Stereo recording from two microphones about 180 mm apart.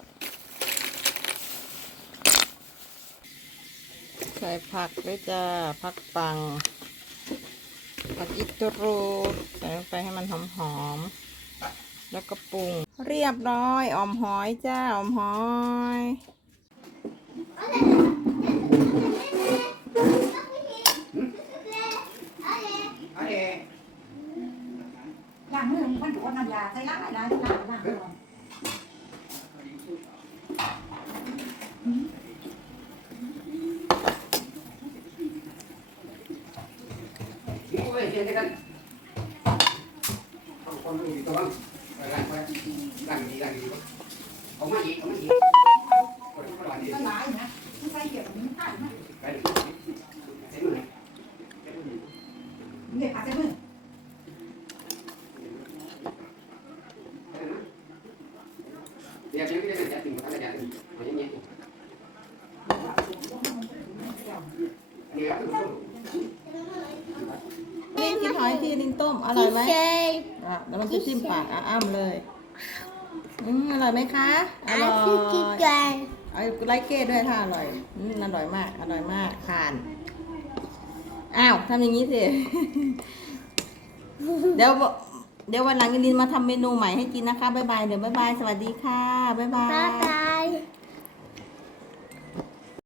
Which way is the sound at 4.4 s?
10° right (ahead or behind).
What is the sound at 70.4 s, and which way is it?
A woman's voice, 50° left (ahead or behind).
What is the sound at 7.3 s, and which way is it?
Water, 25° left (ahead or behind).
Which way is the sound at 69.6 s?
5° left (ahead or behind).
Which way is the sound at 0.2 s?
65° right (ahead or behind).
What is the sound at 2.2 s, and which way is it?
Shuffling cards, 5° left (ahead or behind).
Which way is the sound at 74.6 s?
5° left (ahead or behind).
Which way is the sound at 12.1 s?
5° right (ahead or behind).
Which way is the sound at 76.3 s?
55° left (ahead or behind).